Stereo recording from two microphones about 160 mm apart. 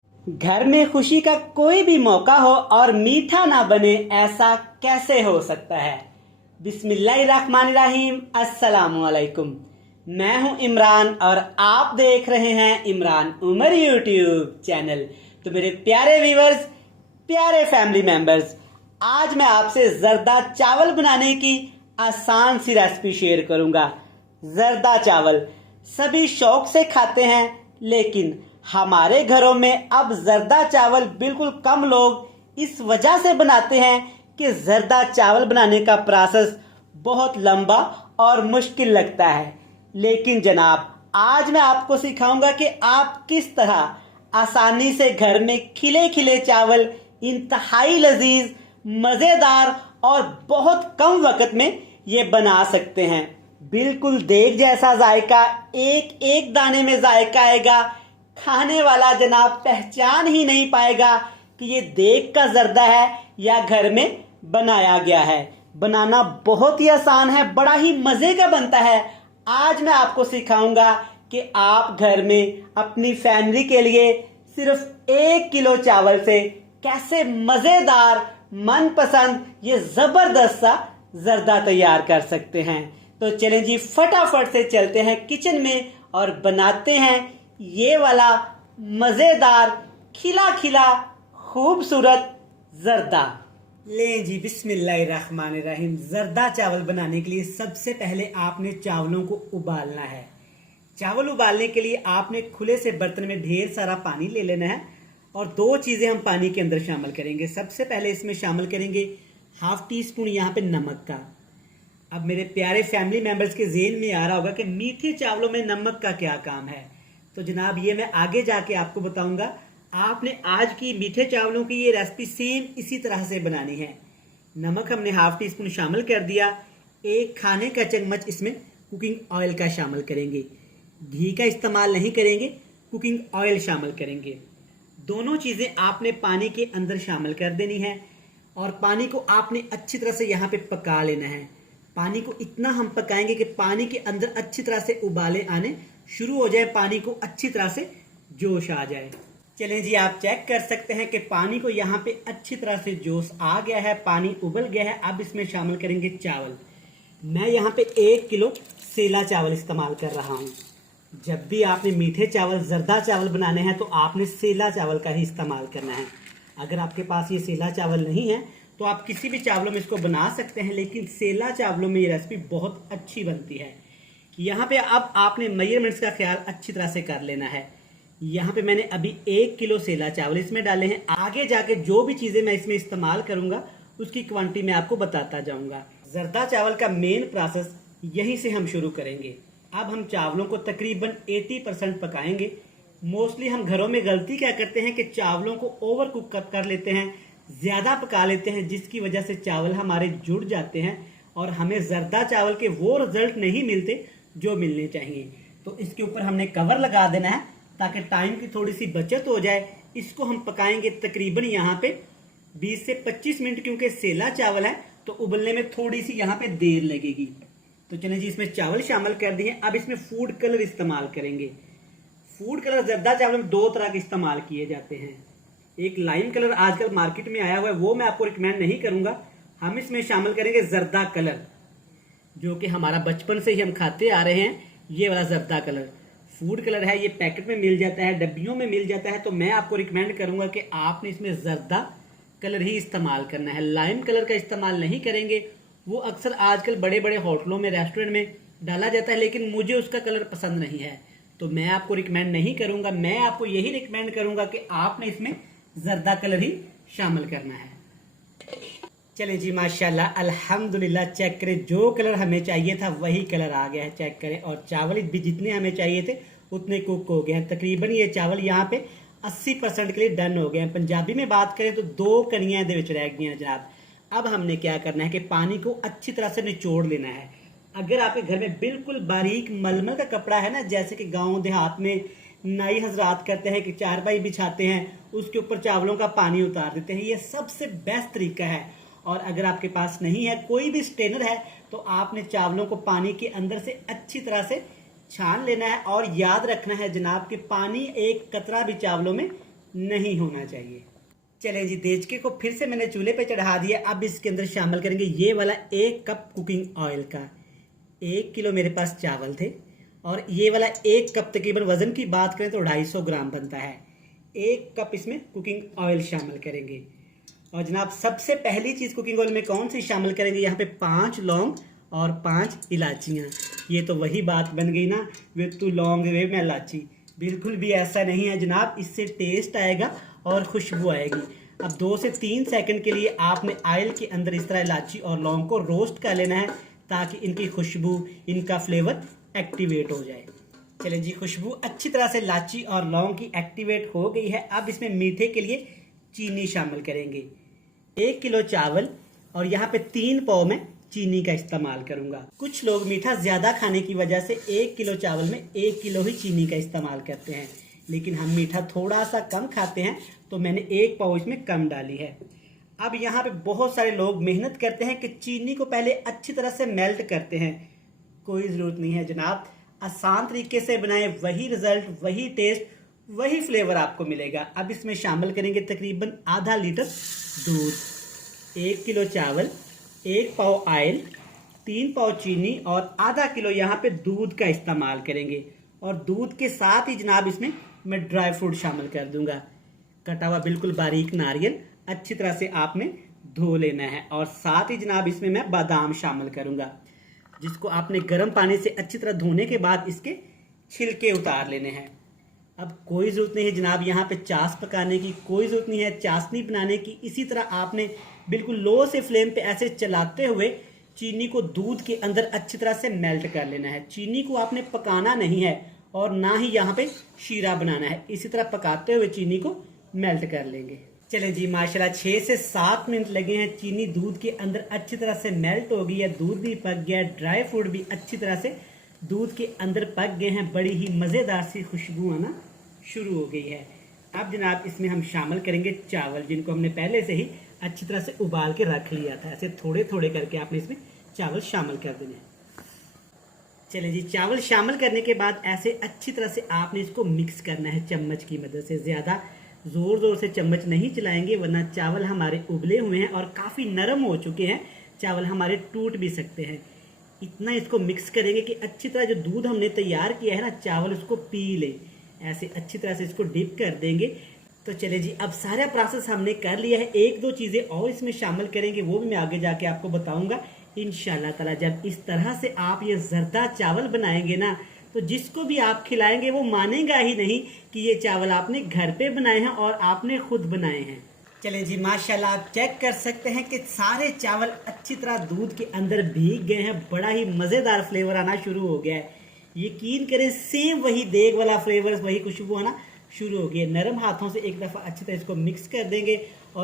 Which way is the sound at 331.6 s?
50° right (ahead or behind).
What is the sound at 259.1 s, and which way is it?
Speech, 50° right (ahead or behind).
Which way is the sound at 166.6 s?
40° right (ahead or behind).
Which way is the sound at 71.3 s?
35° right (ahead or behind).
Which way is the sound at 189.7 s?
50° right (ahead or behind).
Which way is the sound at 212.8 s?
55° right (ahead or behind).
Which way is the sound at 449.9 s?
50° right (ahead or behind).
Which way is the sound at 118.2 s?
60° right (ahead or behind).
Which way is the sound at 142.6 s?
60° right (ahead or behind).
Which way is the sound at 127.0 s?
60° right (ahead or behind).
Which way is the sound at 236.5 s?
55° right (ahead or behind).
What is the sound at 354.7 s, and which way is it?
A man's voice, 50° right (ahead or behind).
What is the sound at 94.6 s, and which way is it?
A man's voice, 50° right (ahead or behind).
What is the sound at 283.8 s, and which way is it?
Speech, 50° right (ahead or behind).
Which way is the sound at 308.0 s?
55° right (ahead or behind).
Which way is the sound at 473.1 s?
50° right (ahead or behind).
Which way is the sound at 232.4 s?
50° right (ahead or behind).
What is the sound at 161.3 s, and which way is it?
Speech, 40° right (ahead or behind).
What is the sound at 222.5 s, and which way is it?
Speech, 65° right (ahead or behind).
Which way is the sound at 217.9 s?
50° right (ahead or behind).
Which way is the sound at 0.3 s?
30° right (ahead or behind).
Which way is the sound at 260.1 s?
55° right (ahead or behind).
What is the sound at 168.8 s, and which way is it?
Speech, 55° right (ahead or behind).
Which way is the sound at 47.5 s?
30° right (ahead or behind).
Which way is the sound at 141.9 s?
60° right (ahead or behind).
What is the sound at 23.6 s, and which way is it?
A woman's voice, 25° right (ahead or behind).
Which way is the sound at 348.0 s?
50° right (ahead or behind).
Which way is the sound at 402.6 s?
55° right (ahead or behind).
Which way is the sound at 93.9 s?
50° right (ahead or behind).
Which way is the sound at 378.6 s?
50° right (ahead or behind).